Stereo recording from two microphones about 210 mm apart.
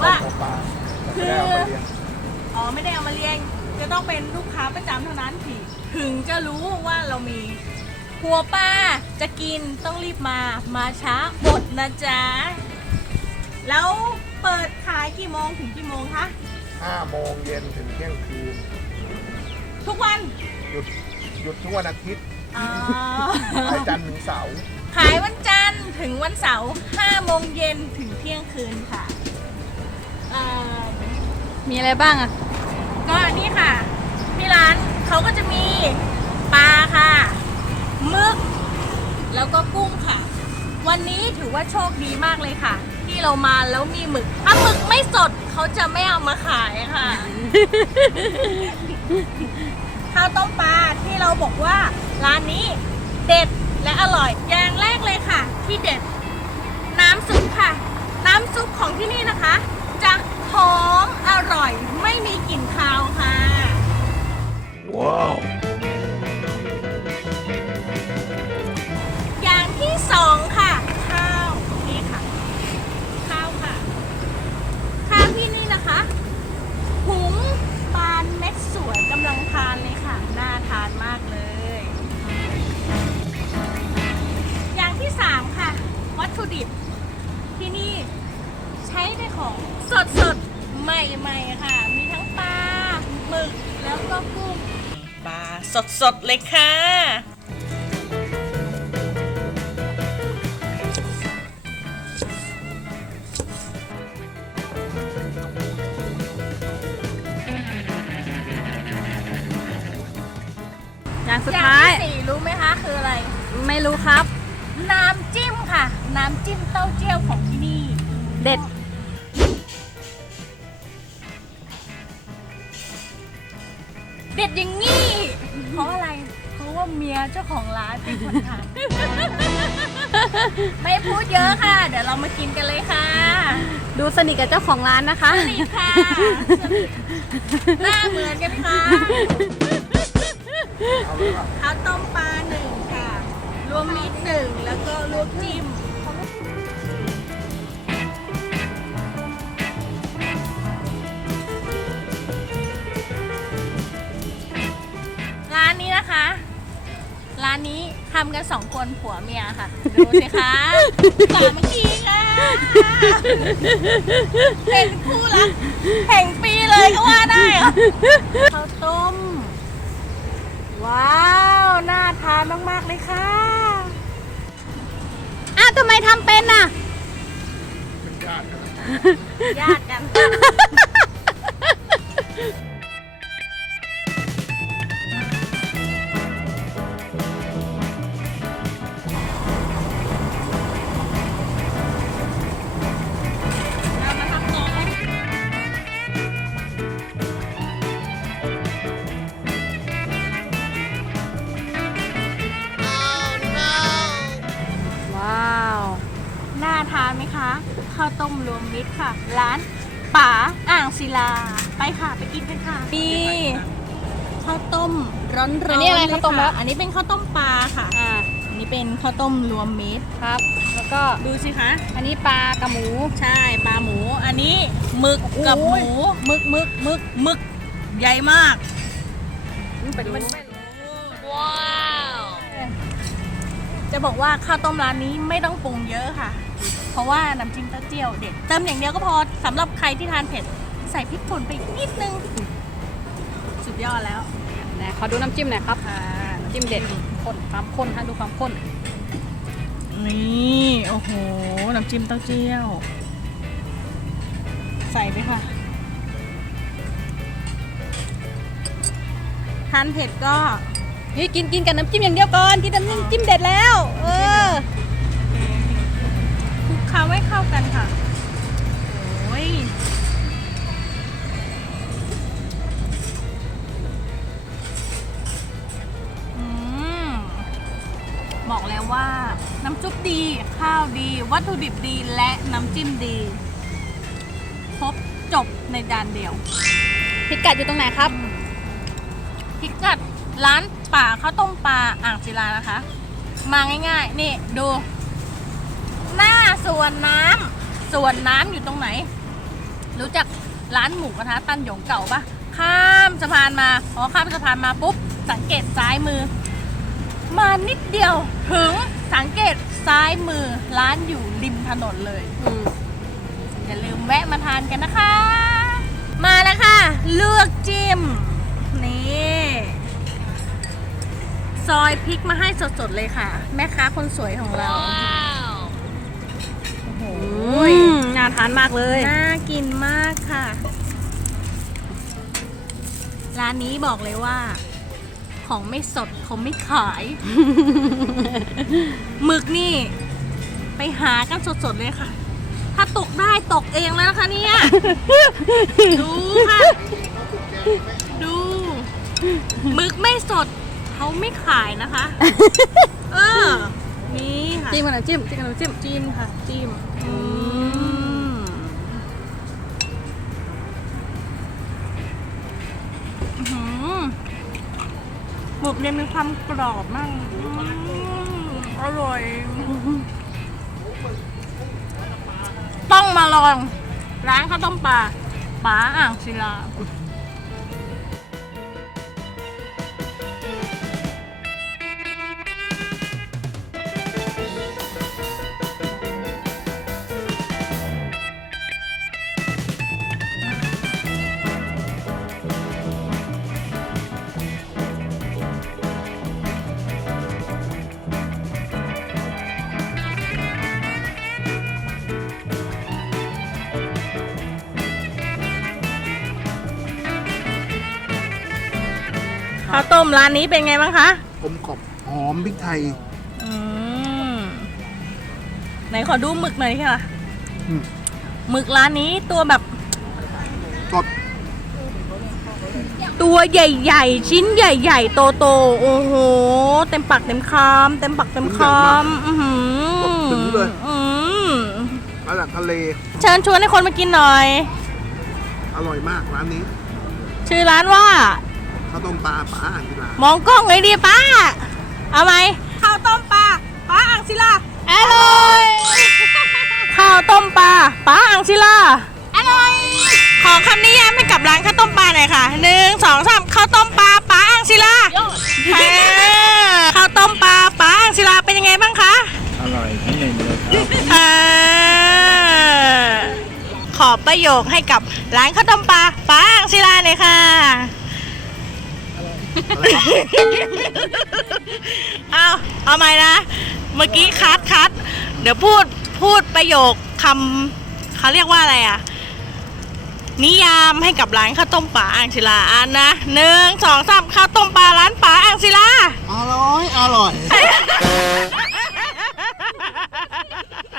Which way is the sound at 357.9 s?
20° left (ahead or behind).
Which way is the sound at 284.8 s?
5° right (ahead or behind).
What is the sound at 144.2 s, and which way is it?
A woman's voice, centre (ahead or behind).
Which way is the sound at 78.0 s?
15° right (ahead or behind).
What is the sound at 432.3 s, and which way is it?
A woman's voice, 5° right (ahead or behind).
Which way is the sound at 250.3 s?
50° left (ahead or behind).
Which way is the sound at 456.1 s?
Centre (ahead or behind).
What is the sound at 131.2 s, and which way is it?
A woman's voice, 10° right (ahead or behind).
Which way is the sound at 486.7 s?
30° right (ahead or behind).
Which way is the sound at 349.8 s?
Centre (ahead or behind).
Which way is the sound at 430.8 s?
5° left (ahead or behind).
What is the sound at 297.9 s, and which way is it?
Speech, 5° right (ahead or behind).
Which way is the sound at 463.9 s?
Centre (ahead or behind).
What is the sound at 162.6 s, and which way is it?
Speech, 40° left (ahead or behind).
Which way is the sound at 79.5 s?
10° right (ahead or behind).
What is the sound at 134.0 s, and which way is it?
A woman's voice, 10° left (ahead or behind).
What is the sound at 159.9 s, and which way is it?
Speech, 10° left (ahead or behind).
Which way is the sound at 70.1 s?
Centre (ahead or behind).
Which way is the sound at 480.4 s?
Centre (ahead or behind).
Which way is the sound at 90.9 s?
10° right (ahead or behind).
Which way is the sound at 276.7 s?
Centre (ahead or behind).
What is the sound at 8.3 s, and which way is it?
Speech, 5° left (ahead or behind).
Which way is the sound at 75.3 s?
15° right (ahead or behind).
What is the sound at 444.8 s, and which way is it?
Ding, 5° left (ahead or behind).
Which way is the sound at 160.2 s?
Centre (ahead or behind).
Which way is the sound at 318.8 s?
Centre (ahead or behind).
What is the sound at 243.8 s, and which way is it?
Speech, 5° left (ahead or behind).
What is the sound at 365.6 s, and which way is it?
Speech, 5° right (ahead or behind).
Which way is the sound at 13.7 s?
5° left (ahead or behind).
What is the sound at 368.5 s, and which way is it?
Speech, 5° right (ahead or behind).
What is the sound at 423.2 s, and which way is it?
A woman's voice, 5° right (ahead or behind).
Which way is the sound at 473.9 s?
Centre (ahead or behind).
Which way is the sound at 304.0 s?
Centre (ahead or behind).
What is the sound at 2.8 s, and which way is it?
Speech, 10° left (ahead or behind).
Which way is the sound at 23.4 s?
5° left (ahead or behind).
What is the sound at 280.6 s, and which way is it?
Speech, 5° right (ahead or behind).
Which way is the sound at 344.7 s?
15° left (ahead or behind).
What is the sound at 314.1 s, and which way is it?
A woman's voice, centre (ahead or behind).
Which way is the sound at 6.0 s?
5° left (ahead or behind).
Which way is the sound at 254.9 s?
30° left (ahead or behind).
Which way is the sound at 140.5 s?
Centre (ahead or behind).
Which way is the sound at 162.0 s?
40° left (ahead or behind).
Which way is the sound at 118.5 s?
10° left (ahead or behind).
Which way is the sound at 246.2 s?
5° left (ahead or behind).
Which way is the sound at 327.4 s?
5° left (ahead or behind).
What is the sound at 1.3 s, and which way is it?
Vehicle, 10° left (ahead or behind).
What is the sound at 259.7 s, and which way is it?
A woman's voice, 15° left (ahead or behind).